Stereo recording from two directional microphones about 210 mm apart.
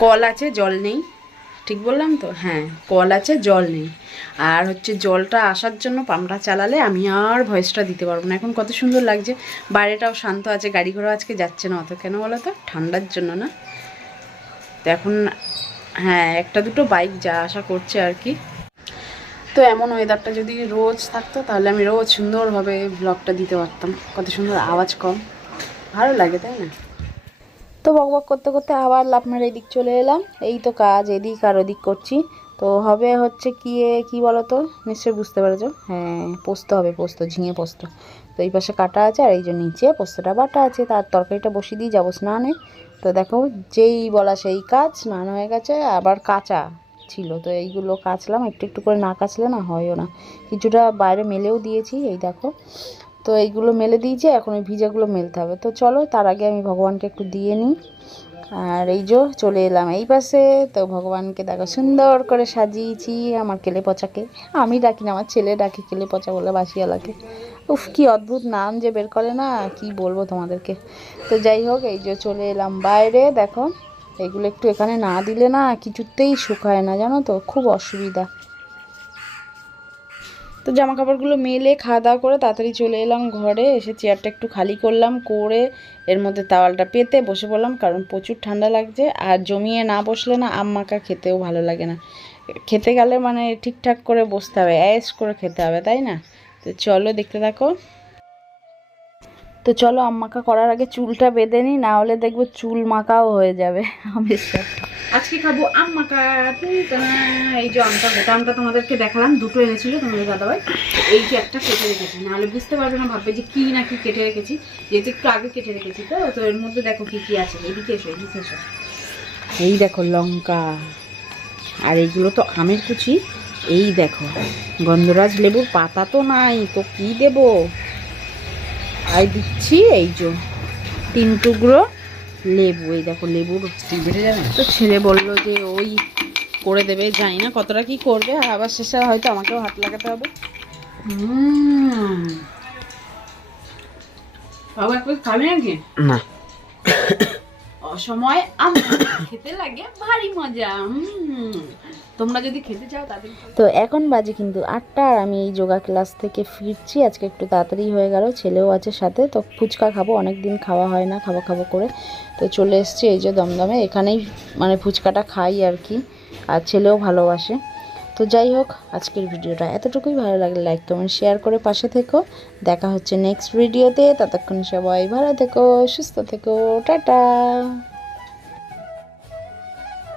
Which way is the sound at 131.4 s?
Centre (ahead or behind).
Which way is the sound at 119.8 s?
20° right (ahead or behind).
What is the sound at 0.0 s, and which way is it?
Speech, 5° right (ahead or behind).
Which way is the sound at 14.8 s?
Centre (ahead or behind).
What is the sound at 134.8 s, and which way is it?
Speech, 10° right (ahead or behind).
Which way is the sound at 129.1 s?
20° right (ahead or behind).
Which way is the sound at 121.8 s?
20° right (ahead or behind).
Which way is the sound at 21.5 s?
Centre (ahead or behind).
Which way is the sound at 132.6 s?
20° right (ahead or behind).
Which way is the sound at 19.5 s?
Centre (ahead or behind).